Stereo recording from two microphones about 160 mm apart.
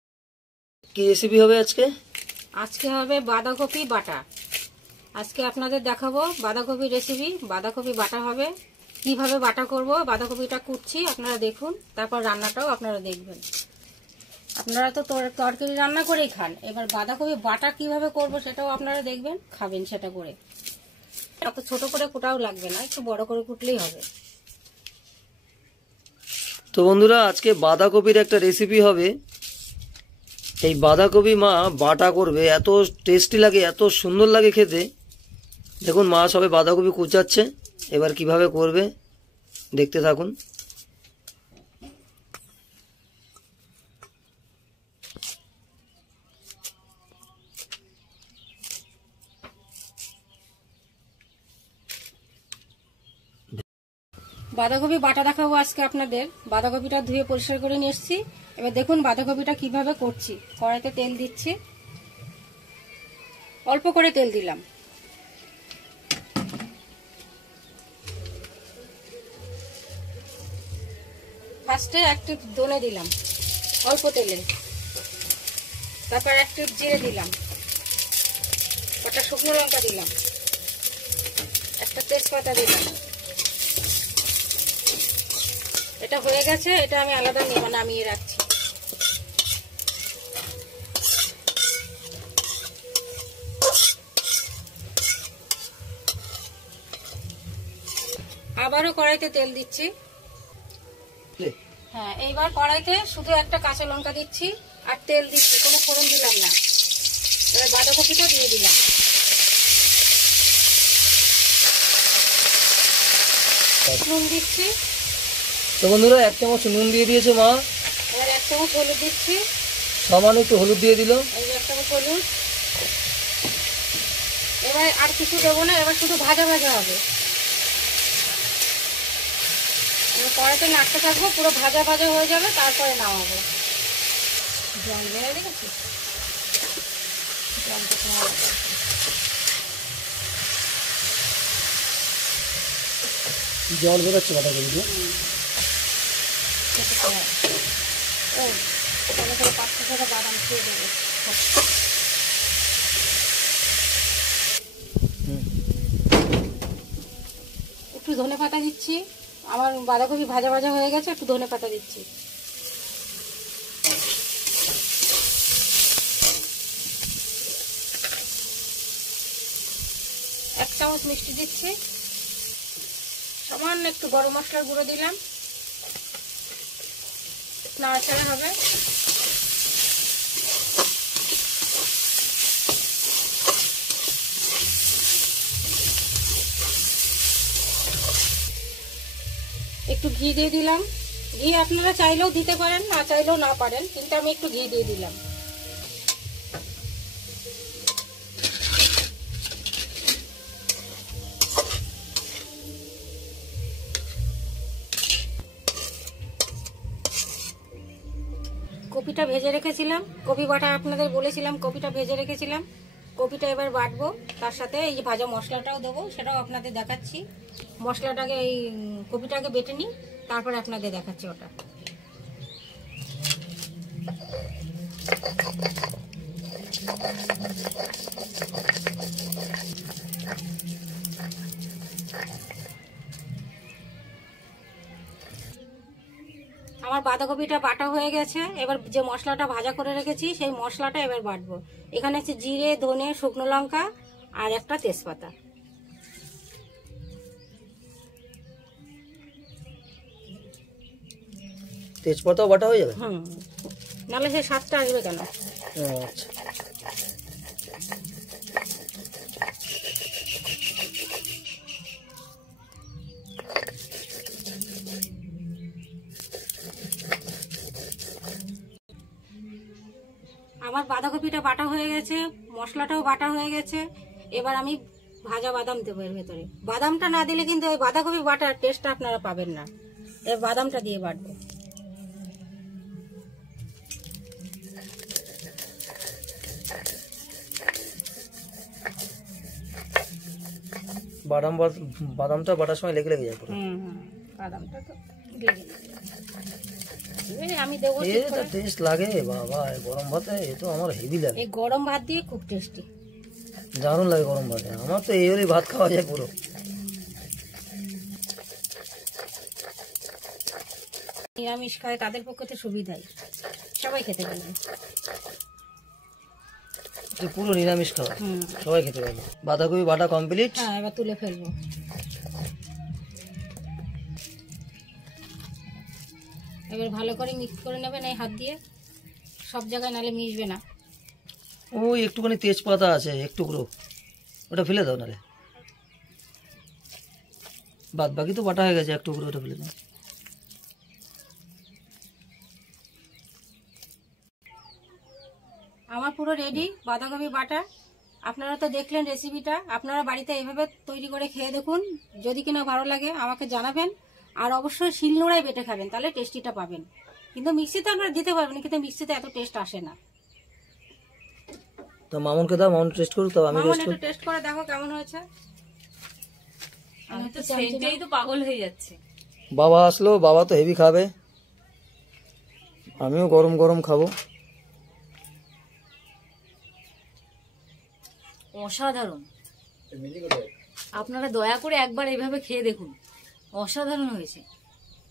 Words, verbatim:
কি রেসিপি হবে আজকে? আজকে হবে বাঁধাকপি বাটা। আজকে আপনাদের দেখাবো বাঁধাকপি রেসিপি। বাঁধাকপি বাটা হবে, কিভাবে বাটা করব, বাঁধাকপিটা কুটছি আপনারা দেখুন, তারপর রান্নাটাও আপনারা দেখবেন। আপনারা তো তরকারি রান্না করেই খান, এবার বাঁধাকপি বাটা কিভাবে করব সেটাও আপনারা দেখবেন, খাবেন সেটা করে। এত ছোট করে কুটাও লাগবে না, একটু বড় করে কুটলেই হবে। তো বন্ধুরা, আজকে বাঁধাকপির একটা রেসিপি হবে। এই বাঁধাকপি মা বাটা করবে, এত টেস্টি লাগে, এত সুন্দর লাগে খেতে। দেখুন মা সবে বাঁধাকপি কুচাচ্ছে, এবার কিভাবে করবে দেখতে থাকুন। বাঁধাকপি বাটা দেখাবো আজকে আপনাদের। বাঁধাকপিটা ধুয়ে পরিষ্কার করে নিয়ে এসেছি। এবার দেখুন বাঁধাকপিটা কিভাবে করছি। কড়াইতে তেল দিচ্ছি, অল্প করে তেল দিলাম। ফার্স্টে একটু দোনে দিলাম অল্প তেলে, তারপর একটু জিরে দিলাম, একটা শুকনো লঙ্কা দিলাম, একটা তেজপাতা দিলাম। এটা হয়ে গেছে, এটা আমি আলাদা নামিয়ে রাখছি। আবারও কড়াইতে তেল দিচ্ছি। হ্যাঁ, এইবার কড়াইতে শুধু একটা কাঁচা লঙ্কা দিচ্ছি আর তেল দিচ্ছি, কোনো ফোড়ন দিলাম না। এবার বাঁধাকপিটা দিয়ে দিলাম। নুন দিচ্ছি। তো বন্ধুরা, এক চামচ নুন দিয়ে দিয়েছে মা। এবার এক চামচ হলুদ দিচ্ছি, সামান্য একটু হলুদ দিয়ে দিল। এক চামচ হলুদ। এবার আর কিছু দেবো না, এবার শুধু ভাজা ভাজা হবে। কড়াইতে নাড়তে থাকবো, পুরো ভাজা ভাজা হয়ে যাবে, তারপরে নামাবো। জল মেরে দেখেছি, জল বেরোচ্ছে বাঁধাকপি। বাদাম খেয়ে দেবে। একটু ধনে পাতা দিচ্ছি। আমার বাঁধাকপি ভাজা ভাজা হয়ে গেছে, একটু ধনে পাতা দিচ্ছি। এক চামচ মিষ্টি দিচ্ছি, সামান্য একটু গরম মশলার গুঁড়ো দিলাম। নাড়াচাড়া হবে। একটু ঘি দিয়ে দিলাম। ঘি আপনারা চাইলেও দিতে পারেন, না চাইলেও না পারেন, কিন্তু আমি একটু ঘি দিয়ে দিলাম। কপিটা ভেজে রেখেছিলাম, কপি বাটা আপনাদের বলেছিলাম, কপিটা ভেজে রেখেছিলাম। কপিটা এবার বাটবো, তার সাথে এই যে ভাজা মশলাটাও দেবো, সেটাও আপনাদের দেখাচ্ছি। মশলাটাকে এই কপিটাকে বেটে নিই, তারপরে আপনাদের দেখাচ্ছি ওটা। আমার বাঁধাকপিটা বাটা হয়ে গেছে। এবার যে মশলাটা ভাজা করে রেখেছি সেই মশলাটা এবার বাটবো। এখানে আছে জিরে, ধনে, শুকনো লঙ্কা আর একটা তেজপাতা। তেজপাতাও বাটা হয়ে যাবে? হুম, নাহলে সে স্বাদটা আসবে কেন। আচ্ছা, আমার বাঁধাকপিটা বাটা হয়ে গেছে, মশলাটাও বাটা হয়ে গেছে। এবার আমি ভাজা বাদাম দেবো এর ভেতরে। বাদামটা না দিলে কিন্তু ওই বাঁধাকপি বাটার টেস্টটা আপনারা পাবেন না। এর বাদামটা দিয়ে বাটবো। বাদাম বাদামটা বাটার সময় লেগে লেগে যায়। হুম হুম, বাদামটা তো লেগে যায়। আমি দেবো, টেস্ট লাগে বাবা। গরম ভাতে এ তো আমার হেভি লাগে। এই গরম ভাত দিয়ে খুব টেস্টি, দারুণ লাগে গরম ভাতে। আমার তো এই হলেই ভাত খাওয়া যায় পুরো। নিরামিষ খায় তাদের পক্ষে তো সুবিধাই, সবাই খেতে পারবে। পুরো নিরামিষ খাওয়া, সবাই খেতে পারবে। বাঁধাকপি বাটা কমপ্লিট। হ্যাঁ, এবার তুলে ফেলবো। এবার ভালো করে মিক্স করে নেবেন এই হাত দিয়ে, সব জায়গায় নালে মিশবে না। ওই একটুখানি তেজপাতা আছে একটু, ওটা ফেলে দাও নালে। বাদ বাকি তো বাটা হয়ে গেছে, একটু ওটা ফেলে দাও। আমার পুরো রেডি বাঁধাকপি বাটা। আপনারা তো দেখলেন রেসিপিটা, আপনারা বাড়িতে এইভাবে তৈরি করে খেয়ে দেখুন। যদি কিনা ভালো লাগে আমাকে জানাবেন। আর অবশ্যই শিলনোড়ায় বেটে খাবেন, তাহলে টেস্টিটা পাবেন। কিন্তু মিক্সিতে আপনারা দিতে পারবেন, কিন্তু মিক্সিতে এত টেস্ট আসে না। তো মামুনকে দাও, মামুন টেস্ট করুক। তো আমি টেস্ট করে দেখো কেমন হয়েছে। আমি তো সেটাই তো পাগল হয়ে যাচ্ছে। বাবা আসলো, বাবা তো হেভি খাবে, আমিও গরম গরম খাবো। অসাধারণ। আপনারা দয়া করে একবার এইভাবে খেয়ে দেখুন, অসাধারণ হয়েছে।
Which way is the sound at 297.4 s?
20° right (ahead or behind).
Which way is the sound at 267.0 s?
5° right (ahead or behind).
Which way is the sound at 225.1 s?
20° right (ahead or behind).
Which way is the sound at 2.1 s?
15° right (ahead or behind).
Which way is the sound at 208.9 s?
10° right (ahead or behind).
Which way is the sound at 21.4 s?
15° right (ahead or behind).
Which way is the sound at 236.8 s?
Centre (ahead or behind).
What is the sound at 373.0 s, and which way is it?
Speech, 15° right (ahead or behind).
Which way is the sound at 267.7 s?
15° right (ahead or behind).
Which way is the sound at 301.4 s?
15° right (ahead or behind).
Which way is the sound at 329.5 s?
5° right (ahead or behind).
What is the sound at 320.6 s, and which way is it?
Speech, 20° right (ahead or behind).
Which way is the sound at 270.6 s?
10° right (ahead or behind).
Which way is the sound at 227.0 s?
15° right (ahead or behind).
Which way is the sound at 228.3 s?
20° right (ahead or behind).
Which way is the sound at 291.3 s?
5° left (ahead or behind).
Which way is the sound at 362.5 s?
10° right (ahead or behind).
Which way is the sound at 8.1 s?
30° right (ahead or behind).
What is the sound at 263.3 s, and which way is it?
Music, 20° right (ahead or behind).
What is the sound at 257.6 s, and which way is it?
Stir, 10° right (ahead or behind).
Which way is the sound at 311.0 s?
10° right (ahead or behind).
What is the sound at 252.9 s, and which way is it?
Speech, 20° right (ahead or behind).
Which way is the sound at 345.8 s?
10° right (ahead or behind).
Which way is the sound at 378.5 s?
10° right (ahead or behind).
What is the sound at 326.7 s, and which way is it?
Speech, 5° right (ahead or behind).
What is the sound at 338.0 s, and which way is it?
Speech, centre (ahead or behind).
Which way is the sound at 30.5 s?
Centre (ahead or behind).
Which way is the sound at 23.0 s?
20° right (ahead or behind).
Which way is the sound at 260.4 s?
Centre (ahead or behind).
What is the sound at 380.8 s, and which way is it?
Speech, 5° right (ahead or behind).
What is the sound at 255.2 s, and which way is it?
Speech, 10° right (ahead or behind).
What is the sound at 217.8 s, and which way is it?
Speech, centre (ahead or behind).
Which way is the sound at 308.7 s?
15° right (ahead or behind).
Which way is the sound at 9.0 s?
10° right (ahead or behind).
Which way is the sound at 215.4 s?
50° right (ahead or behind).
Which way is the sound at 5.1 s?
10° right (ahead or behind).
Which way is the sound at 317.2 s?
10° right (ahead or behind).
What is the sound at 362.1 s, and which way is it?
A woman's voice, 10° right (ahead or behind).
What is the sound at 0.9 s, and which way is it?
Speech, centre (ahead or behind).